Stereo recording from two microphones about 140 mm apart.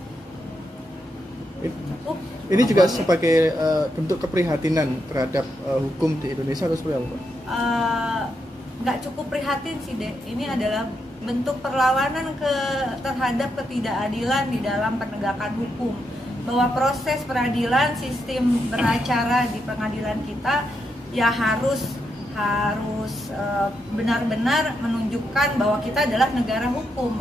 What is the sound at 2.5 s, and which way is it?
Speech, 25° right (ahead or behind).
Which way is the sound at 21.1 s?
Centre (ahead or behind).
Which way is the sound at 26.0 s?
Centre (ahead or behind).